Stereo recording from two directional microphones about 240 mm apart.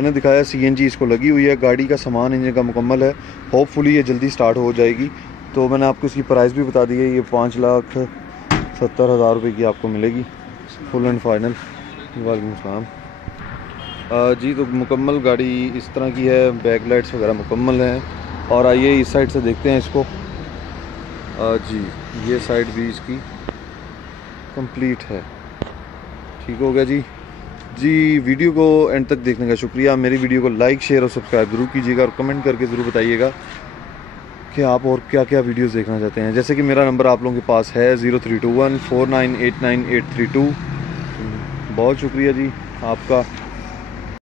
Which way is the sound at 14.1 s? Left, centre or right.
Centre.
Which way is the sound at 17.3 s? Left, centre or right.
Left.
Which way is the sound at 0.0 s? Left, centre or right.
Centre.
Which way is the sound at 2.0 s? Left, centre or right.
Left.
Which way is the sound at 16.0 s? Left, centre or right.
Centre.